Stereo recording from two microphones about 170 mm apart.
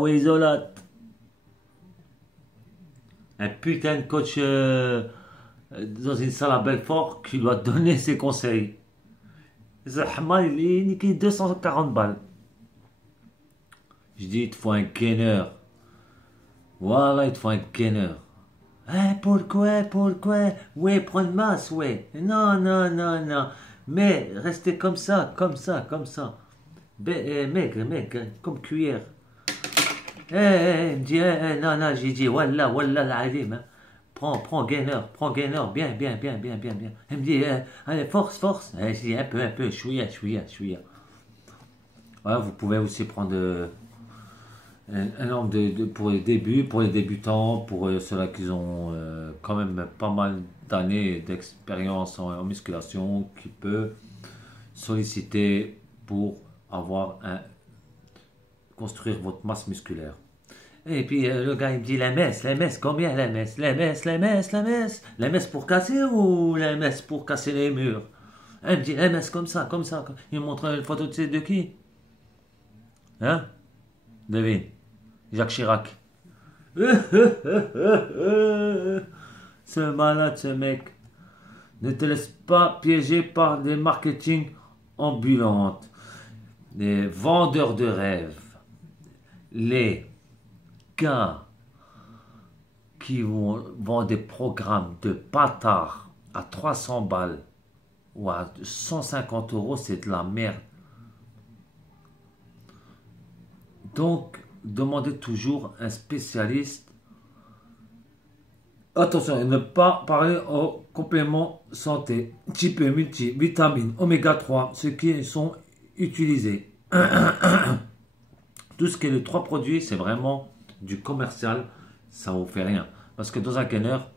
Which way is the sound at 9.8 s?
5° left (ahead or behind).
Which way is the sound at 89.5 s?
5° left (ahead or behind).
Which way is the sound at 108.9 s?
15° left (ahead or behind).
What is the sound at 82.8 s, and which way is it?
Speech, 20° left (ahead or behind).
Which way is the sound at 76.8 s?
10° left (ahead or behind).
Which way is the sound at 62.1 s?
10° left (ahead or behind).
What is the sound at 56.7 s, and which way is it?
Speech, 10° left (ahead or behind).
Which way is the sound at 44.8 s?
10° left (ahead or behind).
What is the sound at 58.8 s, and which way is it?
A man's voice, 15° left (ahead or behind).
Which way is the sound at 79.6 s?
15° left (ahead or behind).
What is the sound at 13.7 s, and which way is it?
Speech, 10° left (ahead or behind).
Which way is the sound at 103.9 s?
10° left (ahead or behind).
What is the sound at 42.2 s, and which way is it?
Speech, 15° left (ahead or behind).